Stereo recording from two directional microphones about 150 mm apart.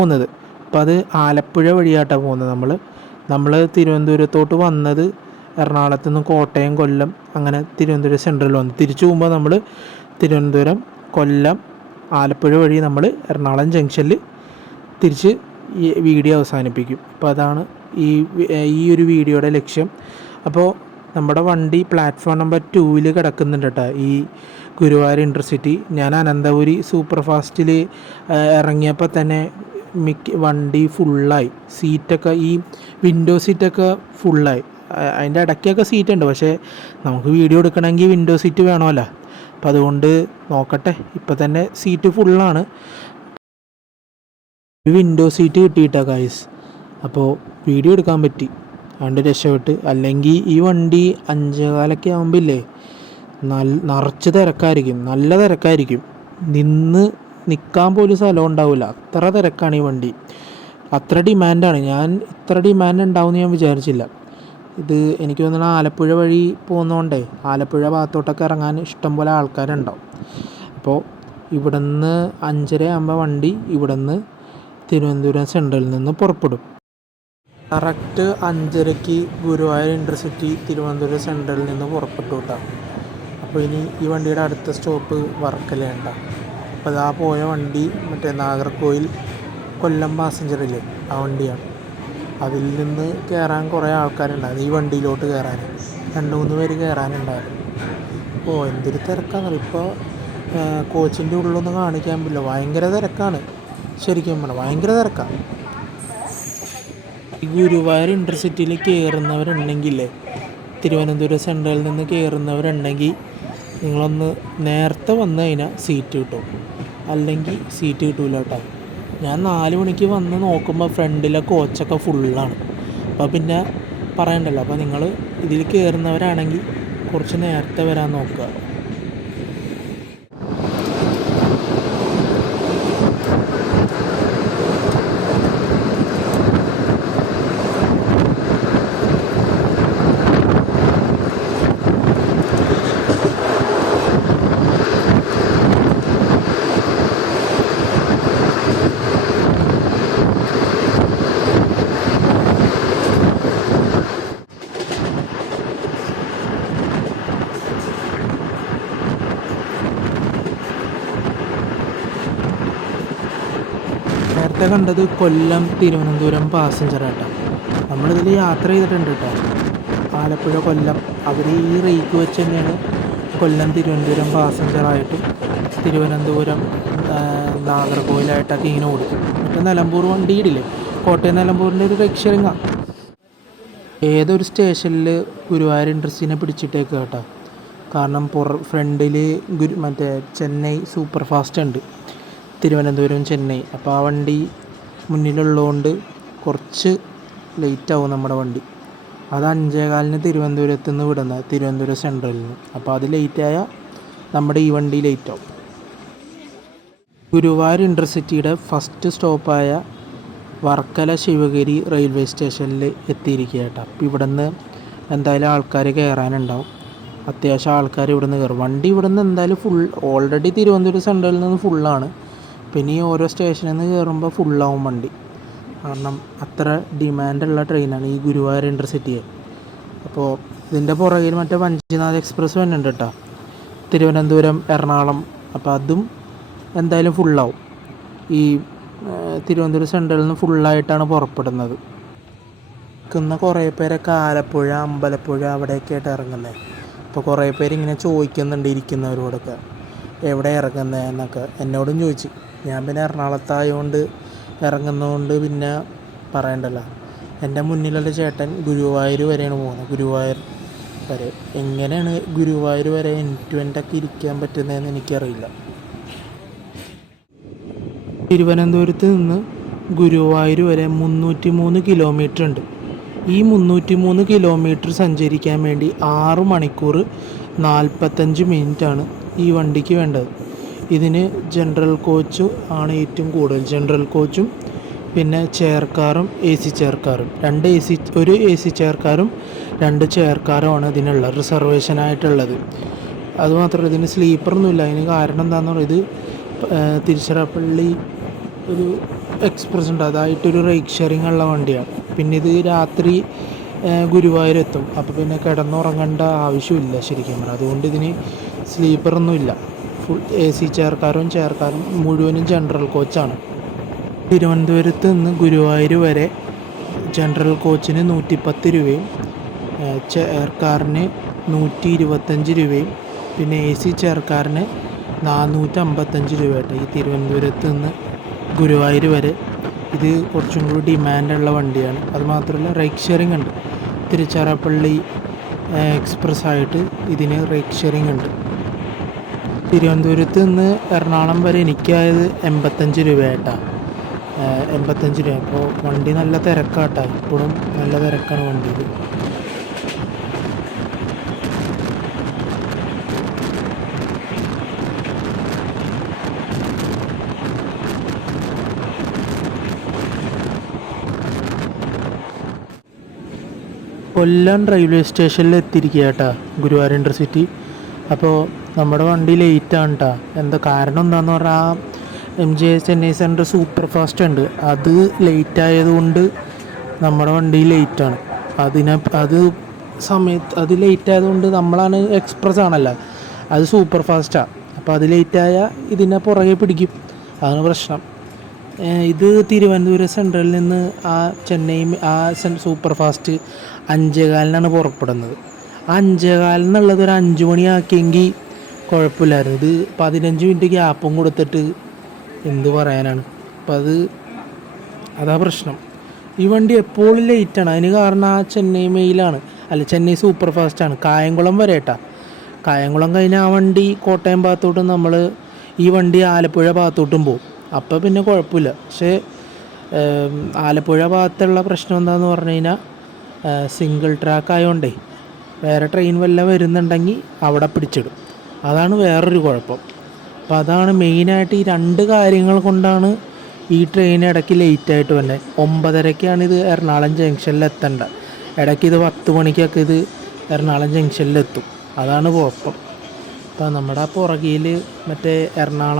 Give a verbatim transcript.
പോകുന്നത്. അപ്പോൾ അത് ആലപ്പുഴ വഴിയായിട്ടാണ് പോകുന്നത്. നമ്മൾ നമ്മൾ തിരുവനന്തപുരത്തോട്ട് വന്നത് എറണാകുളത്ത് നിന്ന് കോട്ടയം, കൊല്ലം, അങ്ങനെ തിരുവനന്തപുരം സെൻട്രൽ വന്നു. തിരിച്ചു പോകുമ്പോൾ നമ്മൾ തിരുവനന്തപുരം, കൊല്ലം, ആലപ്പുഴ വഴി നമ്മൾ എറണാകുളം ജംഗ്ഷനിൽ തിരിച്ച് ഈ വീഡിയോ അവസാനിപ്പിക്കും. അപ്പോൾ അതാണ് ഈ ഈ ഒരു വീഡിയോയുടെ ലക്ഷ്യം. അപ്പോൾ നമ്മുടെ വണ്ടി പ്ലാറ്റ്ഫോം നമ്പർ ടൂവിൽ കിടക്കുന്നുണ്ട് കേട്ടോ, ഈ ഗുരുവായൂർ ഇൻ്റർസിറ്റി. ഞാൻ അനന്തപുരി സൂപ്പർ ഫാസ്റ്റിൽ ഇറങ്ങിയപ്പോൾ തന്നെ മിക്ക വണ്ടി ഫുള്ളായി. സീറ്റൊക്കെ ഈ വിൻഡോ സീറ്റൊക്കെ ഫുള്ളായി. അതിൻ്റെ ഇടയ്ക്കൊക്കെ സീറ്റ് ഉണ്ട്, പക്ഷേ നമുക്ക് വീഡിയോ എടുക്കണമെങ്കിൽ വിൻഡോ സീറ്റ് വേണമല്ലോ. അപ്പം അതുകൊണ്ട് നോക്കട്ടെ. ഇപ്പം തന്നെ സീറ്റ് ഫുള്ളാണ്. Window seat കിട്ടിയിട്ടാ guys. അപ്പോൾ വീഡിയോ എടുക്കാൻ പറ്റി, അതുകൊണ്ട് രക്ഷപ്പെട്ട്. അല്ലെങ്കിൽ ഈ വണ്ടി അഞ്ചേകാലൊക്കെ ആകുമ്പില്ലേ നല്ല നിറച്ച് തിരക്കായിരിക്കും, നല്ല തിരക്കായിരിക്കും. നിന്ന് നിൽക്കാൻ പോലും സ്ഥലം ഉണ്ടാവില്ല, അത്ര തിരക്കാണ് ഈ വണ്ടി. അത്ര ഡിമാൻഡാണ്. ഞാൻ ഇത്ര ഡിമാൻഡ് ഉണ്ടാവുമെന്ന് ഞാൻ വിചാരിച്ചില്ല. ഇത് എനിക്ക് തോന്നുന്നു ആലപ്പുഴ വഴി പോകുന്നതുകൊണ്ടേ ആലപ്പുഴ ഭാഗത്തോട്ടൊക്കെ ഇറങ്ങാൻ ഇഷ്ടംപോലെ ആൾക്കാരുണ്ടാവും. അപ്പോൾ ഇവിടെ നിന്ന് അഞ്ചര ആകുമ്പോൾ വണ്ടി ഇവിടെ നിന്ന് തിരുവനന്തപുരം സെൻട്രലിൽ നിന്ന് പുറപ്പെടും. കറക്റ്റ് അഞ്ചരയ്ക്ക് ഗുരുവായൂർ ഇൻ്റർസിറ്റി തിരുവനന്തപുരം സെൻട്രലിൽ നിന്ന് പുറപ്പെട്ടു കേട്ടോ. അപ്പോൾ ഇനി ഈ വണ്ടിയുടെ അടുത്ത സ്റ്റോപ്പ് വർക്കലയുണ്ട. അപ്പോൾ അതാ പോയ വണ്ടി മറ്റേ നാഗർകോവിൽ കൊല്ലം പാസഞ്ചറില്ലേ, ആ വണ്ടിയാണ്. അതിൽ നിന്ന് കയറാൻ കുറേ ആൾക്കാരുണ്ടായിരുന്നു, ഈ വണ്ടിയിലോട്ട് കയറാൻ രണ്ട് മൂന്ന് പേര് കയറാനുണ്ടായിരുന്നു. ഓ എന്തൊരു തിരക്കാണ്. ഇപ്പോൾ കോച്ചിൻ്റെ ഉള്ളിലൊന്നും കാണിക്കാൻ പറ്റില്ല, ഭയങ്കര തിരക്കാണ്. ശരിക്കും പറഞ്ഞാൽ ഭയങ്കര തിരക്കാണ്. ഈ ഗുരുവായൂർ ഇൻ്റർസിറ്റിയിൽ കയറുന്നവരുണ്ടെങ്കിലേ, തിരുവനന്തപുരം സെൻട്രലിൽ നിന്ന് കയറുന്നവരുണ്ടെങ്കിൽ നിങ്ങളൊന്ന് നേരത്തെ വന്നു കഴിഞ്ഞാൽ സീറ്റ് കിട്ടും, അല്ലെങ്കിൽ സീറ്റ് കിട്ടില്ല കേട്ടോ. ഞാൻ നാല് മണിക്ക് വന്ന് നോക്കുമ്പോൾ ഫ്രണ്ടിലെ കോച്ചൊക്കെ ഫുള്ളാണ്. അപ്പോൾ പിന്നെ പറയണ്ടല്ലോ. അപ്പോൾ നിങ്ങൾ ഇതിൽ കയറുന്നവരാണെങ്കിൽ കുറച്ച് നേരത്തെ വരാൻ നോക്കുക. നേരത്തെ കണ്ടത് കൊല്ലം തിരുവനന്തപുരം പാസഞ്ചറായിട്ടാണ്. നമ്മളിതിൽ യാത്ര ചെയ്തിട്ടുണ്ട് കേട്ടോ, ആലപ്പുഴ കൊല്ലം. അവർ ഈ റേക്ക് വെച്ച് തന്നെയാണ് കൊല്ലം തിരുവനന്തപുരം പാസഞ്ചറായിട്ടും തിരുവനന്തപുരം നാഗർകോവിലായിട്ടൊക്കെ ഇങ്ങനെ ഓടിക്കും. മറ്റേ നിലമ്പൂർ വണ്ടിയിടില്ലേ, കോട്ടയം നിലമ്പൂരിൻ്റെ ഒരു റിക്ഷറിങ്ങാണ്. ഏതൊരു സ്റ്റേഷനിൽ ഗുരുവായൂർ ഇൻ്റർസിറ്റിനെ പിടിച്ചിട്ടേക്ക് കേട്ടോ. കാരണം പുറ ഫ്രണ്ടിൽ ഗുരു മറ്റേ ചെന്നൈ സൂപ്പർ ഫാസ്റ്റ് ഉണ്ട്, തിരുവനന്തപുരം ചെന്നൈ. അപ്പോൾ ആ വണ്ടി മുന്നിലുള്ളതുകൊണ്ട് കുറച്ച് ലേറ്റാവും നമ്മുടെ വണ്ടി. അത് അഞ്ചേകാലിന് തിരുവനന്തപുരത്ത് നിന്ന് വിടുന്നത്, തിരുവനന്തപുരം സെൻട്രലിൽ നിന്ന്. അപ്പോൾ അത് ലേറ്റായാൽ നമ്മുടെ ഈ വണ്ടി ലേറ്റാവും. ഗുരുവായൂർ ഇൻ്റർസിറ്റിയുടെ ഫസ്റ്റ് സ്റ്റോപ്പായ വർക്കല ശിവഗിരി റെയിൽവേ സ്റ്റേഷനിൽ എത്തിയിരിക്കുക കേട്ടോ. അപ്പോൾ ഇവിടെ നിന്ന് എന്തായാലും ആൾക്കാർ കയറാനുണ്ടാവും, അത്യാവശ്യം ആൾക്കാർ ഇവിടെ നിന്ന് കയറും. വണ്ടി ഇവിടെ നിന്ന് എന്തായാലും ഫുൾ, ഓൾറെഡി തിരുവനന്തപുരം സെൻട്രലിൽ നിന്ന് ഫുള്ളാണ്. പിന്നെ ഈ ഓരോ സ്റ്റേഷനിൽ നിന്ന് കയറുമ്പോൾ ഫുള്ളാവും വണ്ടി. കാരണം അത്ര ഡിമാൻഡുള്ള ട്രെയിനാണ് ഈ ഗുരുവായൂർ ഇൻ്റർസിറ്റിയെ. അപ്പോൾ ഇതിൻ്റെ പുറകിൽ മറ്റേ വഞ്ചിനാഥ് എക്സ്പ്രസ് തന്നെ ഉണ്ട് കേട്ടോ, തിരുവനന്തപുരം എറണാകുളം. അപ്പോൾ അതും എന്തായാലും ഫുള്ളാവും. ഈ തിരുവനന്തപുരം സെൻട്രലിൽ നിന്ന് ഫുള്ളായിട്ടാണ് പുറപ്പെടുന്നത്. നിൽക്കുന്ന കുറേ പേരൊക്കെ ആലപ്പുഴ അമ്പലപ്പുഴ അവിടെയൊക്കെ ആയിട്ട് ഇറങ്ങുന്നത്. അപ്പോൾ കുറേ പേര് ഇങ്ങനെ ചോദിക്കുന്നുണ്ട് ഇരിക്കുന്നവരോടൊക്കെ എവിടെ ഇറങ്ങുന്നത് എന്നൊക്കെ. എന്നോടും ചോദിച്ചു. ഞാൻ പിന്നെ എറണാകുളത്തായതുകൊണ്ട് ഇറങ്ങുന്നതുകൊണ്ട് പിന്നെ പറയണ്ടല്ലോ. എൻ്റെ മുന്നിലുള്ള ചേട്ടൻ ഗുരുവായൂർ വരെയാണ് പോകുന്നത്. ഗുരുവായൂർ വരെ എങ്ങനെയാണ് ഗുരുവായൂർ വരെ എൻ ടു എൻ്റൊക്കെ ഇരിക്കാൻ പറ്റുന്നതെന്ന് എനിക്കറിയില്ല. തിരുവനന്തപുരത്ത് നിന്ന് ഗുരുവായൂർ വരെ മുന്നൂറ്റി മൂന്ന് കിലോമീറ്റർ ഉണ്ട്. ഈ മുന്നൂറ്റി മൂന്ന് കിലോമീറ്റർ സഞ്ചരിക്കാൻ വേണ്ടി ആറ് മണിക്കൂർ നാൽപ്പത്തഞ്ച് മിനിറ്റാണ് ഈ വണ്ടിക്ക് വേണ്ടത്. ഇതിന് ജനറൽ കോച്ച് ആണ് ഏറ്റവും കൂടുതൽ. ജനറൽ കോച്ചും പിന്നെ ചെയർ കാറും എ സി ചെയർ കാറും രണ്ട് എ സി ഒരു എ സി ചെയർ കാറും രണ്ട് ചെയർ കാറുമാണ് ഇതിനുള്ള റിസർവേഷനായിട്ടുള്ളത്. അതുമാത്രമല്ല ഇതിന് സ്ലീപ്പറൊന്നുമില്ല. അതിന് കാരണം എന്താണെന്ന് പറയുന്നത്, ഇത് തിരുച്ചിറപ്പള്ളി ഒരു എക്സ്പ്രസ് ഉണ്ട്, അതായിട്ടൊരു റൈഡ് ഷെയറിംഗ് ഉള്ള വണ്ടിയാണ്. പിന്നെ ഇത് രാത്രി ഗുരുവായൂരെത്തും. അപ്പോൾ പിന്നെ കിടന്നുറങ്ങേണ്ട ആവശ്യമില്ല ശരിക്കും പറഞ്ഞാൽ. അതുകൊണ്ട് ഇതിന് സ്ലീപ്പറൊന്നുമില്ല. ഫുൾ എ സി ചെയർക്കാരും ചെയർക്കാരും മുഴുവനും ജനറൽ കോച്ചാണ്. തിരുവനന്തപുരത്ത് നിന്ന് ഗുരുവായൂർ വരെ ജനറൽ കോച്ചിന് നൂറ്റിപ്പത്ത് രൂപയും ചെയർക്കാറിന് നൂറ്റി ഇരുപത്തഞ്ച് രൂപയും പിന്നെ എ സി ചെയർക്കാറിന് നാനൂറ്റമ്പത്തഞ്ച് രൂപയായിട്ട് ഈ തിരുവനന്തപുരത്ത് നിന്ന് ഗുരുവായൂർ വരെ. ഇത് കുറച്ചും കൂടി ഡിമാൻഡുള്ള വണ്ടിയാണ്. അതുമാത്രമല്ല റൈഡ് ഷെയറിംഗ് ഉണ്ട്. തിരുച്ചിറപ്പള്ളി എക്സ്പ്രസ് ആയിട്ട് ഇതിന് റൈഡ് ഷെയറിംഗ് ഉണ്ട്. തിരുവനന്തപുരത്ത് നിന്ന് എറണാകുളം വരെ എനിക്കായത് എൺപത്തഞ്ച് രൂപയായിട്ടാണ്. എൺപത്തഞ്ച് രൂപ. അപ്പോൾ വണ്ടി നല്ല തിരക്കാട്ടാണ്. ഇപ്പോഴും നല്ല തിരക്കാണ് വണ്ടിയിൽ. കൊല്ലം റെയിൽവേ സ്റ്റേഷനിൽ എത്തിയിരിക്കുക കേട്ടോ ഗുരുവായൂർ ഇൻ്റർസിറ്റി. അപ്പോൾ നമ്മുടെ വണ്ടി ലേറ്റാണ് കേട്ടോ. എന്താ കാരണം എന്താണെന്ന് പറഞ്ഞാൽ M J Chennai central super fast ഉണ്ട്, അത് ലേറ്റ് ആയതുകൊണ്ട് നമ്മുടെ വണ്ടി ലേറ്റാണ്. അതിനെ അത് സമയത്ത് അത് ലേറ്റ് ആയതുകൊണ്ട് നമ്മളാണ് എക്സ്പ്രസ് ആണല്ലോ, അത് സൂപ്പർ ഫാസ്റ്റാണ്. അപ്പോൾ അത് ലേറ്റായാൽ ഇതിനെ പുറകെ പിടിക്കും, അതാണ് പ്രശ്നം. ഇത് തിരുവനന്തപുരം സെൻട്രലിൽ നിന്ന് ആ ചെന്നൈ ആ സൂപ്പർ ഫാസ്റ്റ് അഞ്ചേകാലിനാണ് പുറപ്പെടുന്നത്. ആ അഞ്ചേകാലിൽ നിന്നുള്ളത് ഒരു അഞ്ച് മണിയാക്കിയെങ്കിൽ കുഴപ്പമില്ലായിരുന്നു. ഇത് പതിനഞ്ച് മിനിറ്റ് ഗ്യാപ്പും കൊടുത്തിട്ട് എന്ത് പറയാനാണ്. അപ്പം അത് അതാ പ്രശ്നം. ഈ വണ്ടി എപ്പോഴും ലേറ്റാണ്. അതിന് കാരണം ആ ചെന്നൈ മെയിലാണ്, അല്ല ചെന്നൈ സൂപ്പർ ഫാസ്റ്റാണ്. കായംകുളം വരെ കേട്ടാ. കായംകുളം കഴിഞ്ഞാൽ ആ വണ്ടി കോട്ടയം ഭാഗത്തോട്ടും നമ്മൾ ഈ വണ്ടി ആലപ്പുഴ ഭാഗത്തോട്ടും പോകും. അപ്പോൾ പിന്നെ കുഴപ്പമില്ല. പക്ഷേ ആലപ്പുഴ ഭാഗത്തുള്ള പ്രശ്നം എന്താണെന്ന് പറഞ്ഞു കഴിഞ്ഞാൽ സിംഗിൾ ട്രാക്ക് ആയതുകൊണ്ടേ വേറെ ട്രെയിൻ വല്ല വരുന്നുണ്ടെങ്കിൽ അവിടെ പിടിച്ചിടും. അതാണ് വേറൊരു കുഴപ്പം. അപ്പോൾ അതാണ് മെയിനായിട്ട്. ഈ രണ്ട് കാര്യങ്ങൾ കൊണ്ടാണ് ഈ ട്രെയിൻ ഇടയ്ക്ക് ലേറ്റായിട്ട് വന്നത്. ഒമ്പതരയ്ക്കാണ് ഇത് എറണാകുളം ജംഗ്ഷനിൽ എത്തേണ്ടത്. ഇടയ്ക്ക് ഇത് പത്ത് മണിക്കൊക്കെ ഇത് എറണാകുളം ജംഗ്ഷനിലെത്തും. അതാണ് കുഴപ്പം. അപ്പോൾ നമ്മുടെ പുറകിൽ മറ്റേ എറണാകുളം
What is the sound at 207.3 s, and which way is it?
Speech, 35° right (ahead or behind).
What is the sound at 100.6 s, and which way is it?
Speech, 25° right (ahead or behind).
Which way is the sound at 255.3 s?
30° right (ahead or behind).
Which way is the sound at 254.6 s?
30° right (ahead or behind).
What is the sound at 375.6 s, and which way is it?
A man's voice, 65° right (ahead or behind).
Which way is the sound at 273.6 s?
50° right (ahead or behind).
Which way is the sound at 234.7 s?
30° right (ahead or behind).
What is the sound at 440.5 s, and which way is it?
Speech, 55° right (ahead or behind).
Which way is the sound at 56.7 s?
25° right (ahead or behind).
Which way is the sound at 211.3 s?
35° right (ahead or behind).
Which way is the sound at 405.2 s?
60° right (ahead or behind).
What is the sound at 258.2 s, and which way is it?
Speech, 25° right (ahead or behind).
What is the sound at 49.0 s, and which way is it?
Speech, 55° right (ahead or behind).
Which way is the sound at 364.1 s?
55° right (ahead or behind).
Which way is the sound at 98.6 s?
25° right (ahead or behind).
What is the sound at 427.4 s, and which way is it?
Speech, 70° right (ahead or behind).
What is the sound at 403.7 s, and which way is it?
Speech, 75° right (ahead or behind).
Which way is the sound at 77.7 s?
30° right (ahead or behind).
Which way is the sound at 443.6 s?
45° right (ahead or behind).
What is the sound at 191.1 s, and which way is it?
Speech, 35° right (ahead or behind).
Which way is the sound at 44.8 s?
45° right (ahead or behind).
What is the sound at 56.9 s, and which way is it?
Speech, 40° right (ahead or behind).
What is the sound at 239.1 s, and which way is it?
Speech, 30° right (ahead or behind).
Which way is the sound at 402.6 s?
85° right.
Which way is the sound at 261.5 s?
30° right (ahead or behind).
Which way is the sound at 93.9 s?
25° right (ahead or behind).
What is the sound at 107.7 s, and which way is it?
Speech, 45° right (ahead or behind).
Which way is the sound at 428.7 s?
55° right (ahead or behind).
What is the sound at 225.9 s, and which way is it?
Speech, 15° right (ahead or behind).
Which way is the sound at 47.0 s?
40° right (ahead or behind).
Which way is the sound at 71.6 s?
25° right (ahead or behind).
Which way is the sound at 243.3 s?
25° right (ahead or behind).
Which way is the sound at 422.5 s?
50° right (ahead or behind).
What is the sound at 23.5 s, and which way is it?
Speech, 50° right (ahead or behind).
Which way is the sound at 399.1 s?
65° right (ahead or behind).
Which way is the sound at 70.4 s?
35° right (ahead or behind).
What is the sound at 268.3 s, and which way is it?
Speech, 55° right (ahead or behind).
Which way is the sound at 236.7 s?
30° right (ahead or behind).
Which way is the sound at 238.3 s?
30° right (ahead or behind).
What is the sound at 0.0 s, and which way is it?
A man's voice, 50° right (ahead or behind).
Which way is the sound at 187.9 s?
30° right (ahead or behind).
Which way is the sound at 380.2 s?
40° right (ahead or behind).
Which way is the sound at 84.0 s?
25° right (ahead or behind).